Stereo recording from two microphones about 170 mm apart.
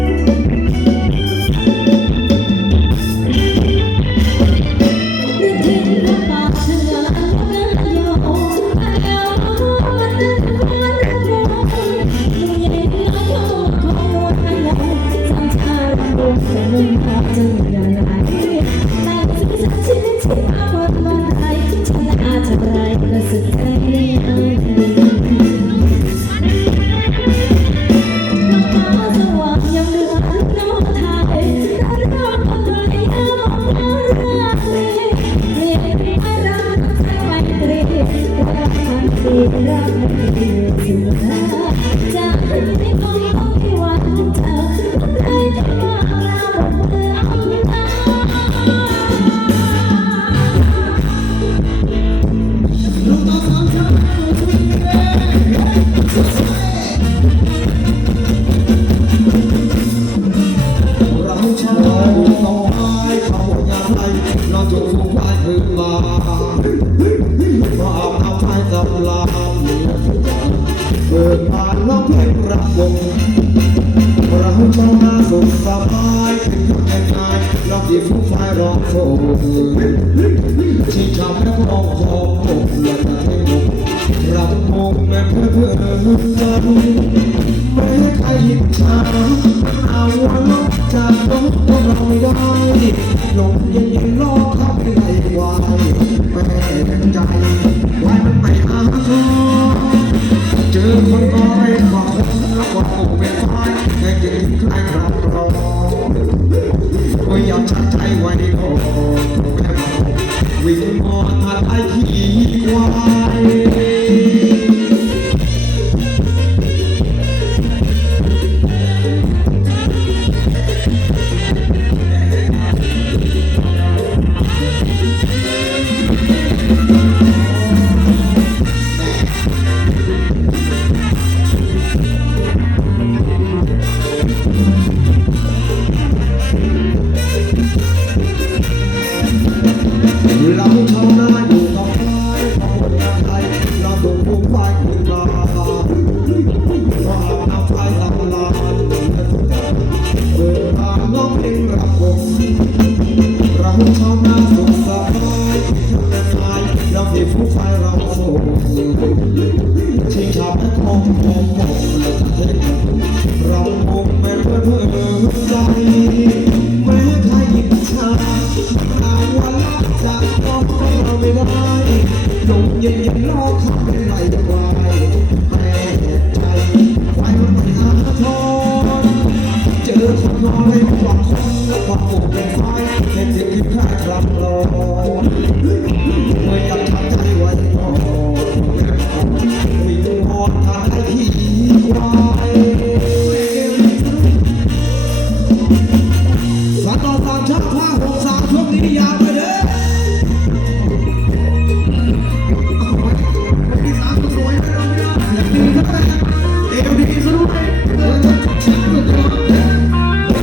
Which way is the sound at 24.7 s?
10° left (ahead or behind).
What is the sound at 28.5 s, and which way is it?
Music, 10° left (ahead or behind).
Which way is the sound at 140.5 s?
60° left (ahead or behind).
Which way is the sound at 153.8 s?
40° left (ahead or behind).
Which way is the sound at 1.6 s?
40° left (ahead or behind).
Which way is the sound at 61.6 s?
35° left (ahead or behind).